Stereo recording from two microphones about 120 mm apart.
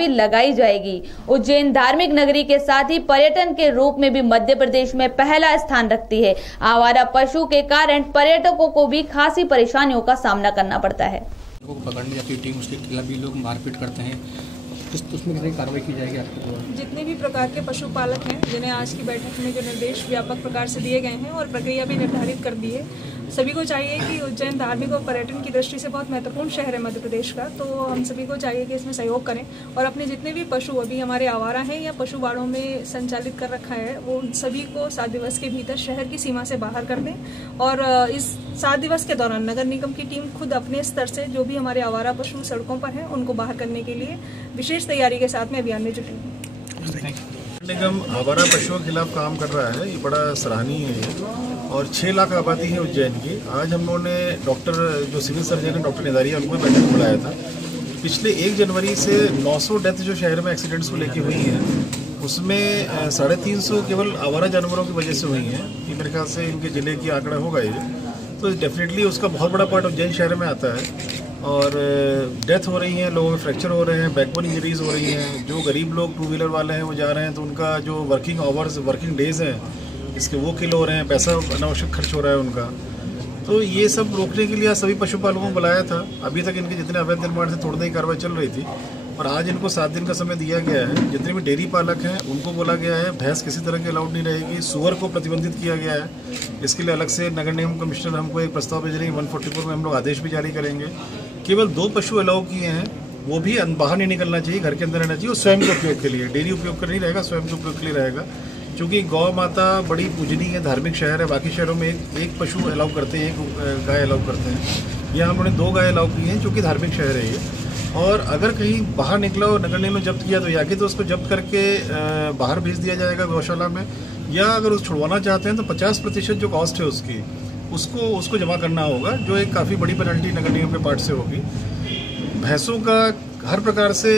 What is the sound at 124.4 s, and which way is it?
Speech, centre (ahead or behind).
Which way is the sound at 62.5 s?
30° left (ahead or behind).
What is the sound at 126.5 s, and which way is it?
Speech, 5° right (ahead or behind).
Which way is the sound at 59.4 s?
5° left (ahead or behind).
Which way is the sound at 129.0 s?
25° left (ahead or behind).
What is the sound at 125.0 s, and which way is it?
Speech, 30° left (ahead or behind).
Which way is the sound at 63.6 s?
5° left (ahead or behind).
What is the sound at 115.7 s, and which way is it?
Speech, 25° left (ahead or behind).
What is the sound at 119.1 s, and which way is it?
Speech, 25° left (ahead or behind).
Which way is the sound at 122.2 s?
Centre (ahead or behind).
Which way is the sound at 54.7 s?
15° left (ahead or behind).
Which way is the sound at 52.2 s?
5° left (ahead or behind).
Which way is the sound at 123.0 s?
25° left (ahead or behind).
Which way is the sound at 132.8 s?
30° left (ahead or behind).